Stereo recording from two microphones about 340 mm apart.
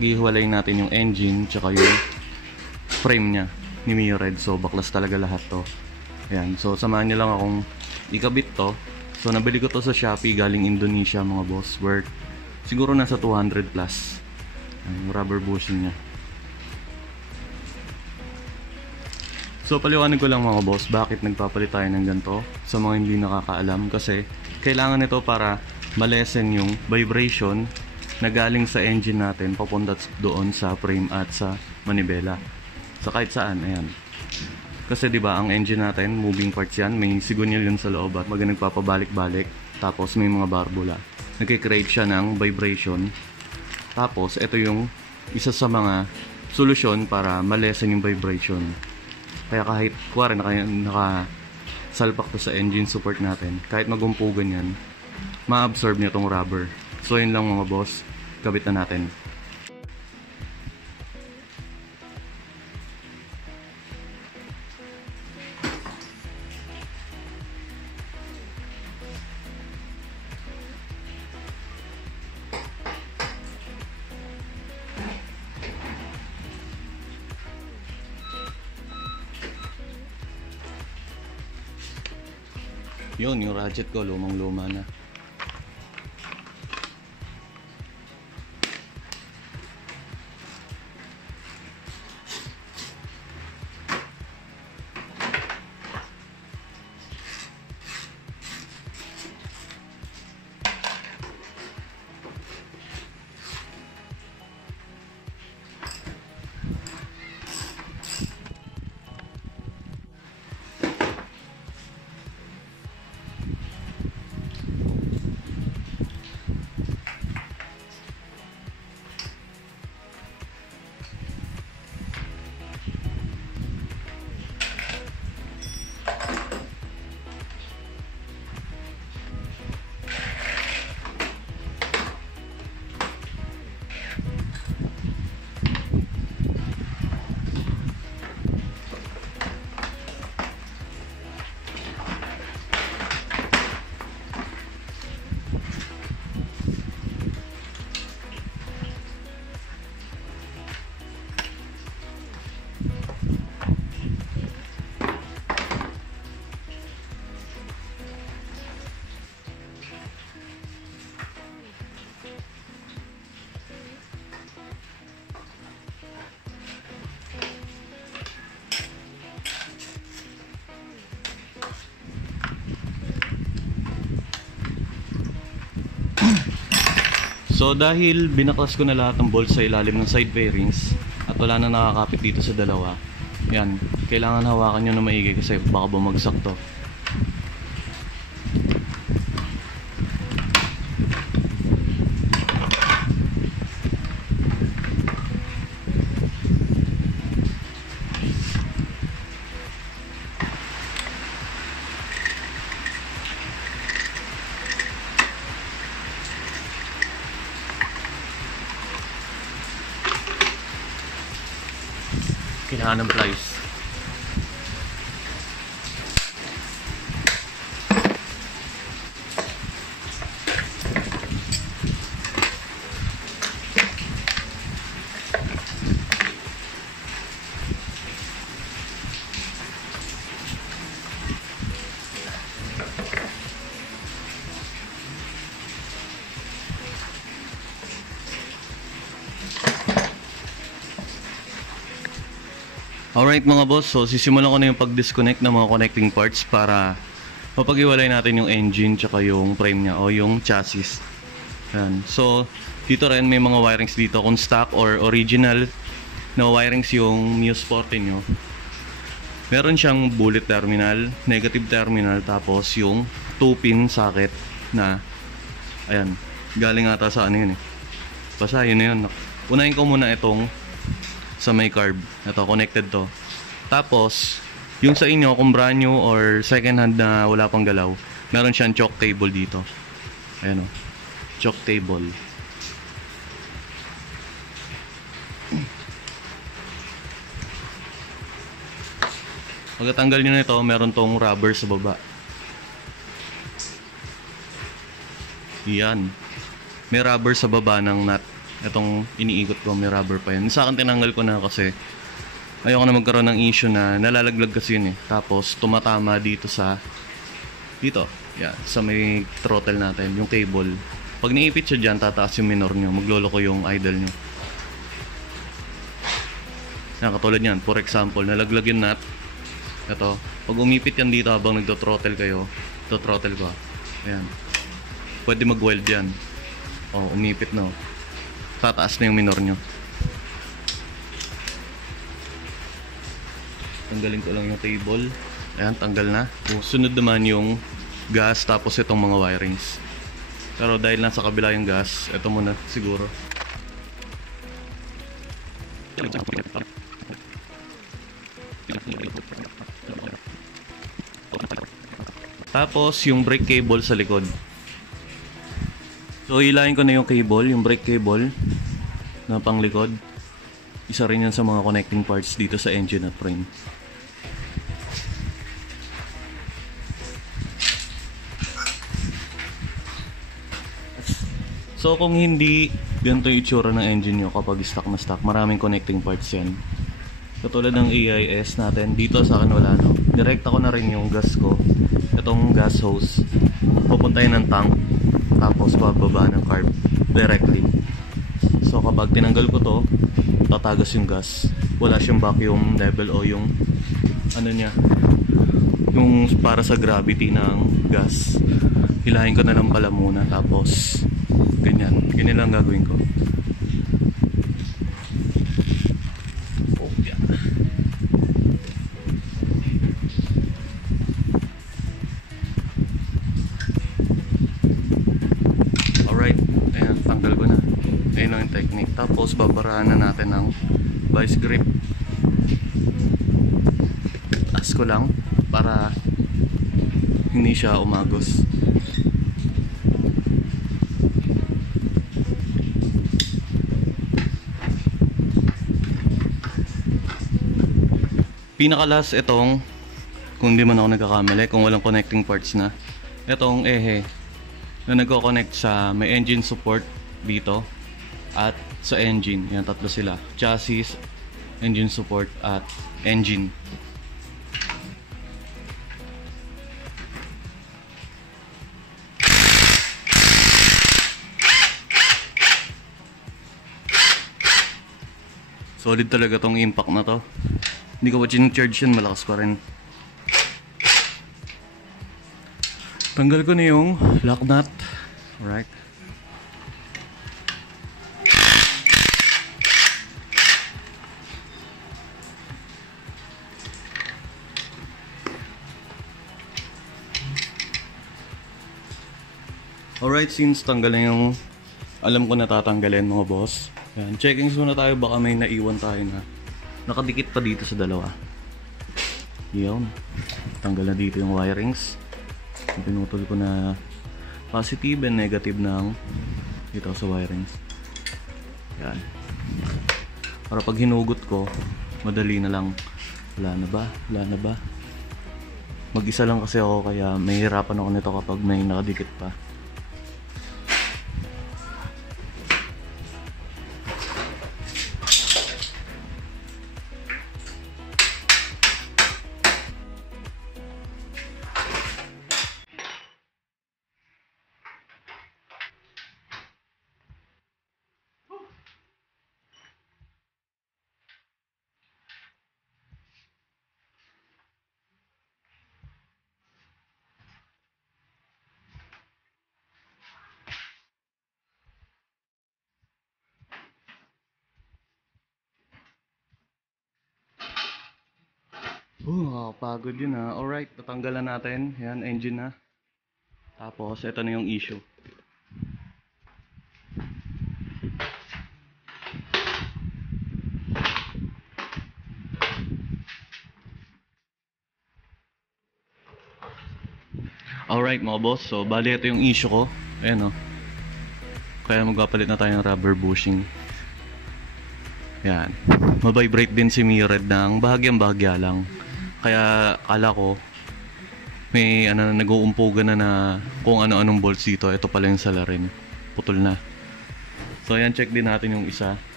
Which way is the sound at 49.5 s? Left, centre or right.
Centre.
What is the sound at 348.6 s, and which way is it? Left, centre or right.
Music, right.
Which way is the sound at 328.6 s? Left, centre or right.
Right.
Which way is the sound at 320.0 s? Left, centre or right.
Right.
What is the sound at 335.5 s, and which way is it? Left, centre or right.
Speech, right.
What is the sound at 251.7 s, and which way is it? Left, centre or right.
Speech, right.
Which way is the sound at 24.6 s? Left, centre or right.
Centre.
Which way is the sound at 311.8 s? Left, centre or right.
Right.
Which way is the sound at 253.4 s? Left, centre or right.
Right.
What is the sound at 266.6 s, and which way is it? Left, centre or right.
Speech, right.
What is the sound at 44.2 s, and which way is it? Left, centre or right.
Speech, centre.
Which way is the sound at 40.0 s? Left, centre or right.
Centre.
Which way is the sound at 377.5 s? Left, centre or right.
Centre.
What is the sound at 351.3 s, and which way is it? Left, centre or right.
Boat, right.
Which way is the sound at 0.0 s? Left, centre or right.
Centre.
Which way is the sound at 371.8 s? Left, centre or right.
Centre.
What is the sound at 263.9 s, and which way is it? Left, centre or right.
Speech, right.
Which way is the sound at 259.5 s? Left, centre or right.
Right.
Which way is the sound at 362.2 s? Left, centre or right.
Centre.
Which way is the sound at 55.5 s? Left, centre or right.
Centre.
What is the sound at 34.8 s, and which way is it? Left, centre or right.
Speech, centre.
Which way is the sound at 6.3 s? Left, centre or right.
Centre.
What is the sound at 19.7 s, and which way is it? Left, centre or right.
Speech, centre.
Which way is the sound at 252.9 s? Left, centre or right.
Centre.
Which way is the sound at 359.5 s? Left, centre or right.
Centre.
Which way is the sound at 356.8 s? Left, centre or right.
Centre.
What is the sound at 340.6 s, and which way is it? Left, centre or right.
Speech, right.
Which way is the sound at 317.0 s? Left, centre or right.
Right.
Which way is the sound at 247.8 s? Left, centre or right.
Centre.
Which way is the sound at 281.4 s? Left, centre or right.
Right.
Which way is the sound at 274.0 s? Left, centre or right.
Right.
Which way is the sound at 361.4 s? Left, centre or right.
Left.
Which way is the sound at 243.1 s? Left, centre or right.
Right.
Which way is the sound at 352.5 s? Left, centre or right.
Right.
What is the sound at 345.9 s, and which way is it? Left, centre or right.
Speech, right.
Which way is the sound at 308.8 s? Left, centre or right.
Right.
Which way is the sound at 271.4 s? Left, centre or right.
Right.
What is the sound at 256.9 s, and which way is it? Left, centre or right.
Speech, right.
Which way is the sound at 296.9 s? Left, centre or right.
Right.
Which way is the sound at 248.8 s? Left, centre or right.
Right.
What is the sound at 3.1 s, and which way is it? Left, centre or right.
Speech, centre.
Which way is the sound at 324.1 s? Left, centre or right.
Right.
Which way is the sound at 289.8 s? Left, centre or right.
Right.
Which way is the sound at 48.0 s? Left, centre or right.
Centre.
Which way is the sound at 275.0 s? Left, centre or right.
Right.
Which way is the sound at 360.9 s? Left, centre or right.
Centre.